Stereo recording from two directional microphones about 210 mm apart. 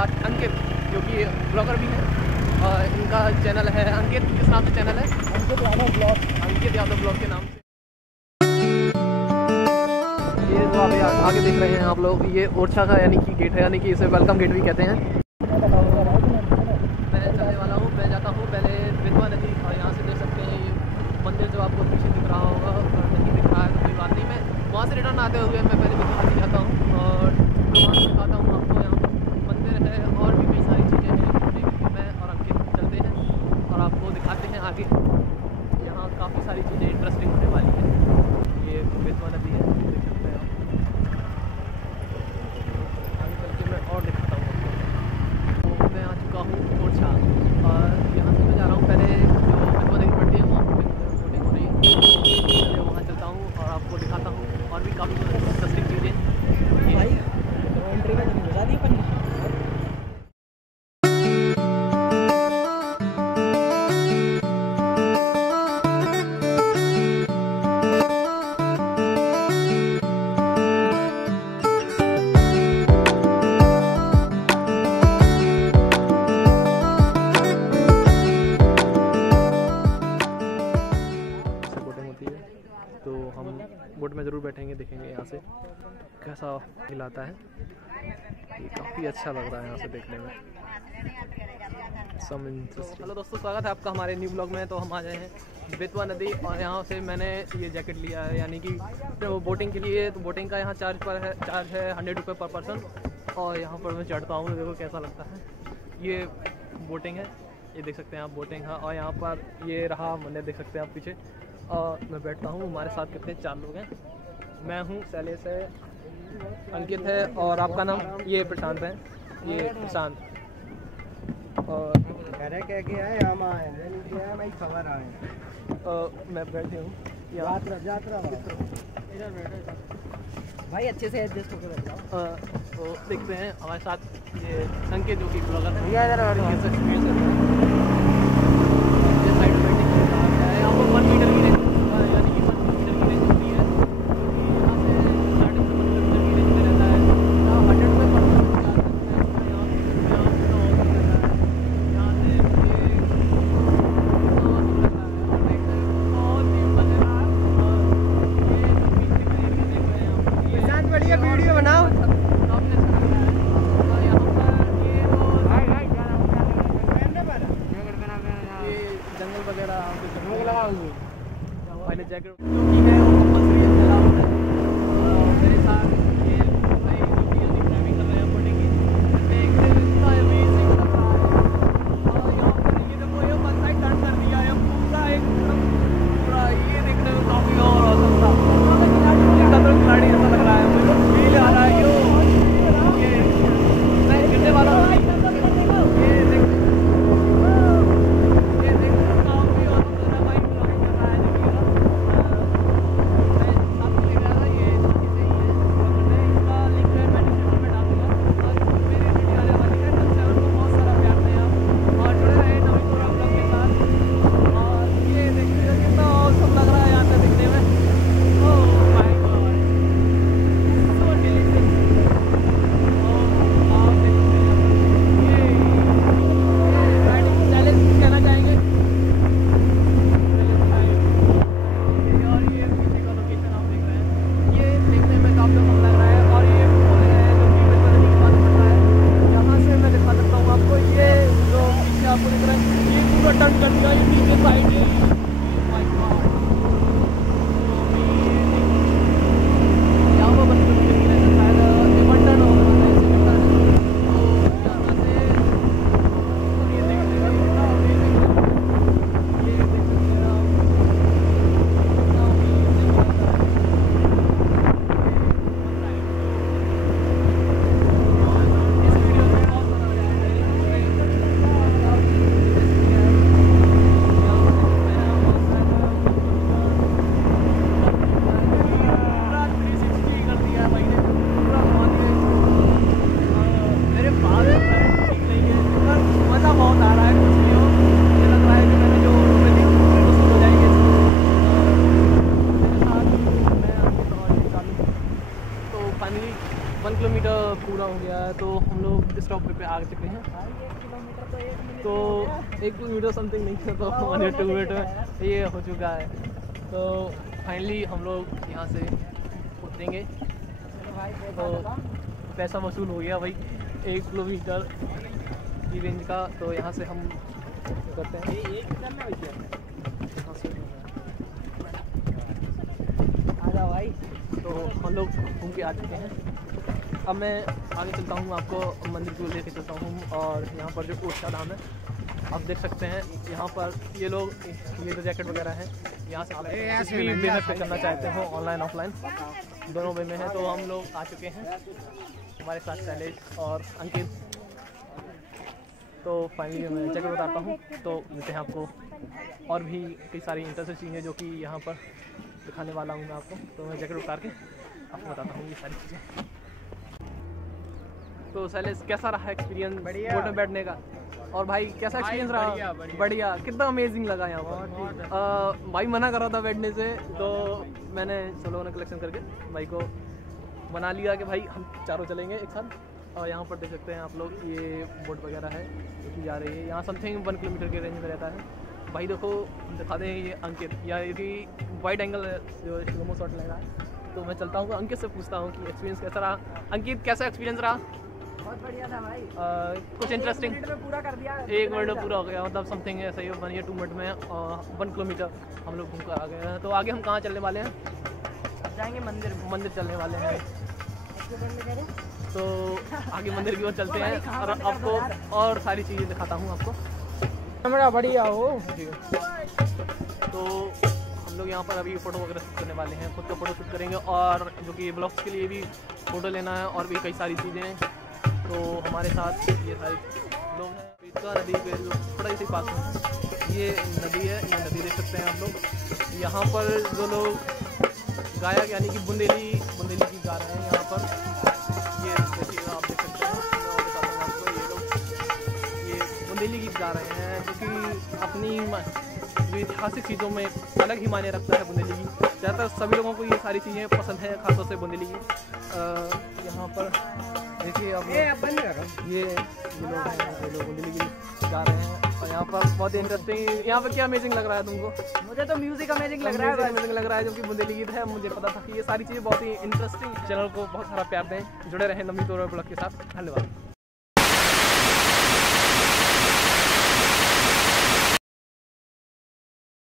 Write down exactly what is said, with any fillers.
अंकित जो कि ब्लॉगर भी हैं, और इनका चैनल है अंकित, किस नाम से चैनल है? अंकित यादव ब्लॉग, अंकित यादव ब्लॉग के नाम से। ये जो आप आगे देख रहे हैं आप लोग, ये ओरछा का यानी कि गेट है, यानी कि इसे वेलकम गेट भी कहते हैं। मैं चलने वाला हूँ, मैं जाता हूँ पहले बेतवा नदी, और यहाँ से देख सकते हैं ये मंदिर जो आपको पीछे दिख रहा होगा, और नहीं दिख रहा है तो कोई बात नहीं। मैं वहाँ से रिटर्न आते हुए मैं पहले बेतवा नदी जाता हूँ और वहाँ से दिखाता हूँ आपको। यहाँ मंदिर है और भी कई सारी चीज़ें हैं घूमने के लिए। मैं और अंकित चलते हैं और आपको दिखाते हैं आगे। यहाँ काफ़ी सारी चीज़ें इंटरेस्टिंग होने वाली हैं। ये बेतवा नदी है, देख सकते हैं आप। आगे चल के मैं और दिखाता हूँ आपको। तो मैं आ चुका हूँ ओरछा, और यहाँ से मैं जा रहा हूँ पहले जो बेतवा नदी पड़ती है वहाँ बोटिंग हो रही है, पहले वहाँ चलता हूँ और आपको दिखाता हूँ और भी काफ़ी इंटरेस्टिंग चीज़ें। भाई एंट्री में बता दी अपन तो हम बोट में ज़रूर बैठेंगे, देखेंगे यहाँ से कैसा फील आता है। ये काफ़ी अच्छा लग रहा है यहाँ से देखने में। Some interesting. हेलो दोस्तों, स्वागत है आपका हमारे न्यू ब्लॉग में। तो हम आ गए हैं बेतवा नदी, और यहाँ से मैंने ये जैकेट लिया है यानी कि तो बोटिंग के लिए। तो बोटिंग का यहाँ चार्ज पर है चार्ज है हंड्रेड रुपये पर पर्सन, और यहाँ पर मैं चढ़ता हूँ, देखो कैसा लगता है। ये बोटिंग है, ये देख सकते हैं आप बोटिंग है। और यहाँ पर ये रहा मंदिर, देख सकते हैं आप पीछे। और मैं बैठता हूँ, हमारे साथ कितने चार लोग हैं। मैं हूँ, शैलेश है, अंकित है, और आपका नाम? ये प्रशांत है, ये प्रशांत। और क्या किया है हम आए मैं खबर आए मैं बैठे हूँ यात्रा यात्रा भाई, अच्छे से एडजस्ट होकर बैठ जाओ। तो देखते हैं हमारे साथ ये अंकित जो कि ब्लॉगर है। वीडियो बनाओ। ये जंगल वगैरह पहले जैकेट जो की है वो कंपल्सरी है मेरे साथ। ये भाई जो कि अभी ड्राइविंग कर रहे हैं बोटिंग की, देखते हैं कितना अमेजिंग लग रहा है। और यहाँ पर ये देखो, ये वन साइड टर्न कर दिया है पूरा एकदम पूरा, ये देखने में काफ़ी और औसम था। खिलाड़ी ऐसा लग रहा है मुझे, फील आ रहा है यो ये मैं गिरने वाला हूँ। ये देख ये देख काफ़ी और भाई ब्लॉगिंग कर रहा है जो कि मैं साथ में ले गया था। ये चीज़ें ही है, इसका लिंक मैं डिस्क्रिप्शन में डाल दूँगा। और मेरी वीडियो आने वाली है, तब से उनको बहुत सारा प्यार दें आप, और जुड़े रहे नवीन ब्लॉग के साथ। और ये देखिए कितना औसम लग रहा है यहाँ पे दिखने में। टर्न कर दिया ये नीचे साइड है। माय गॉड, यहाँ पर बस शायद ये वन टर्न होगा। वन किलोमीटर पूरा हो गया है, तो हम लोग स्टॉप पे आ चुके हैं। तो एक किलोमीटर समथिंग नहीं है, तो हमारे टू मिनट में ये हो चुका है। तो फाइनली हम लोग यहाँ से उतरेंगे, तो पैसा वसूल हो गया भाई एक किलोमीटर की रेंज का। तो यहाँ से हम करते हैं आजा भाई। तो हम लोग घूम के आ चुके हैं। अब मैं आगे चलता हूँ, आपको मंदिर को लेके चलता हूँ। और यहाँ पर जो ओरछा धाम है आप देख सकते हैं, यहाँ पर ये लोग ये जो जैकेट वगैरह है यहाँ से पेमेंट पे करना चाहते हो, ऑनलाइन ऑफलाइन दोनों वे में है। तो हम लोग आ चुके हैं, हमारे साथ शैलेश और अंकित। तो फाइनली मैं जैकेट बताता हूँ, तो मिलते हैं आपको और भी कई सारी इंटरेस्टिंग चीज़ें जो कि यहाँ पर दिखाने वाला हूँ मैं आपको। तो मैं जैकेट उतार के आपको बताता हूँ ये सारी चीज़ें। तो शैलेश कैसा रहा एक्सपीरियंस बोट में बैठने का? और भाई कैसा एक्सपीरियंस रहा? बढ़िया, बढ़िया। बढ़िया, कितना अमेजिंग लगा यहाँ पर। भाई मना कर रहा था बैठने से, तो मैंने चलो ने कलेक्शन करके भाई को बना लिया कि भाई हम चारों चलेंगे एक साथ। और यहाँ पर देख सकते हैं आप लोग, ये बोट वगैरह है जो जा रही है। यहाँ समथिंग वन किलोमीटर के रेंज में रहता है। भाई देखो दिखा दें, ये अंकित या कि वाइड एंगल जो स्लो शॉट ले रहा है। तो मैं चलता हूँ अंकित से पूछता हूँ कि एक्सपीरियंस कैसा रहा। अंकित कैसा एक्सपीरियंस रहा? बहुत बढ़िया था भाई। आ, कुछ इंटरेस्टिंग एक मिनट में पूरा कर दिया। एक मिनट में पूरा हो गया, मतलब समथिंग ऐसा ही बन गया टू मिनट में वन किलोमीटर हम लोग घूम कर आ गए हैं। तो आगे हम कहाँ चलने वाले हैं? अब जाएंगे मंदिर मंदिर चलने वाले हैं। तो आगे मंदिर की ओर चलते हैं और आपको और सारी चीज़ें दिखाता हूँ आपको। कैमरा बढ़िया हो जी। तो हम लोग यहाँ पर अभी फ़ोटो वगैरह शूट करने वाले हैं, खुद का फ़ोटो शूट करेंगे और जो कि ब्लॉग्स के लिए भी फ़ोटो लेना है और भी कई सारी चीज़ें। तो हमारे साथ ये सारे लोग हैं। इसका नदी के थोड़ा सी पास में ये नदी है, ये नदी देख सकते हैं आप लोग। यहाँ पर जो लोग गायक यानी कि बुंदेली बुंदेली की गा रहे हैं यहाँ पर, ये जैसे आप देख सकते हैं। आपको ये लोग ये बुंदेली गीत गा रहे हैं, जो कि अपनी जो ऐतिहासिक चीज़ों में अलग ही मायने रखता है बुंदेली गीत। ज़्यादातर सभी लोगों को ये सारी चीज़ें पसंद हैं, खासतौर से बुंदेली गीत। यहाँ पर देखिए आप ये ये लोग हैं, ये लोग बुंदेली गीत गा रहे हैं। और यहाँ पर बहुत इंटरेस्टिंग, यहाँ पर क्या अमेजिंग लग रहा है तुमको? मुझे तो म्यूजिक अमेजिंग लग रहा है, अमेजिंग लग रहा है, जो कि बुंदेली गीत है। मुझे पता था कि ये सारी चीज़ें बहुत ही इंटरेस्टिंग। चैनल को बहुत सारा प्यार दें, जुड़े रहें नवनीत और ब्लॉग के साथ। धन्यवाद।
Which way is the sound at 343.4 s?
15° right (ahead or behind).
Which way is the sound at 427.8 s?
10° right (ahead or behind).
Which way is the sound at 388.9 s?
10° right (ahead or behind).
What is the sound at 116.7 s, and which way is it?
A man's voice, 20° right (ahead or behind).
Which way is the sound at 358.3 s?
5° right (ahead or behind).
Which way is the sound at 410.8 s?
30° right (ahead or behind).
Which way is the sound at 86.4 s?
Centre (ahead or behind).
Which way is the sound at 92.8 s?
10° right (ahead or behind).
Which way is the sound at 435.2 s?
5° left (ahead or behind).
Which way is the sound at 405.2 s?
10° right (ahead or behind).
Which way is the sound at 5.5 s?
25° left (ahead or behind).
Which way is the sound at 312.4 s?
10° right (ahead or behind).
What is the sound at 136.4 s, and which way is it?
Speech, 10° right (ahead or behind).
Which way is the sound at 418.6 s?
10° right (ahead or behind).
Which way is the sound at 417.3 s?
5° left (ahead or behind).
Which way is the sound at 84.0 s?
10° right (ahead or behind).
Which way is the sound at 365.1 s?
10° right (ahead or behind).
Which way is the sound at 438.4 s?
10° right (ahead or behind).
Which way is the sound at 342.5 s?
5° right (ahead or behind).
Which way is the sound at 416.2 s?
Centre (ahead or behind).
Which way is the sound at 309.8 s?
5° right (ahead or behind).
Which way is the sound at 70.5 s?
Centre (ahead or behind).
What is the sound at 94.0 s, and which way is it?
Speech, 10° right (ahead or behind).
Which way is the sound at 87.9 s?
55° right (ahead or behind).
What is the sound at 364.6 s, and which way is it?
Speech, 10° left (ahead or behind).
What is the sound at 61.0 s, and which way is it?
Music, centre (ahead or behind).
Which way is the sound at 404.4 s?
5° right (ahead or behind).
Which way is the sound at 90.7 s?
40° right (ahead or behind).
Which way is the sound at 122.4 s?
40° right (ahead or behind).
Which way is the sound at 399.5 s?
10° right (ahead or behind).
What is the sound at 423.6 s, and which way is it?
Music, 45° left (ahead or behind).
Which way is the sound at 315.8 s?
5° right (ahead or behind).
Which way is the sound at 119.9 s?
15° right (ahead or behind).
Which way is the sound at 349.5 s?
10° right (ahead or behind).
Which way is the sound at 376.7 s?
10° right (ahead or behind).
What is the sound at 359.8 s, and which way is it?
Speech, 5° left (ahead or behind).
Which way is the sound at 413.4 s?
10° right (ahead or behind).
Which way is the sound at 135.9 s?
15° left (ahead or behind).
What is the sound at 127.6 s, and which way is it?
Speech, 45° right (ahead or behind).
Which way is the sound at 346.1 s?
10° right (ahead or behind).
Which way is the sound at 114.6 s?
5° right (ahead or behind).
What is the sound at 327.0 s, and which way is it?
Speech, 15° right (ahead or behind).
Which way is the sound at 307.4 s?
5° right (ahead or behind).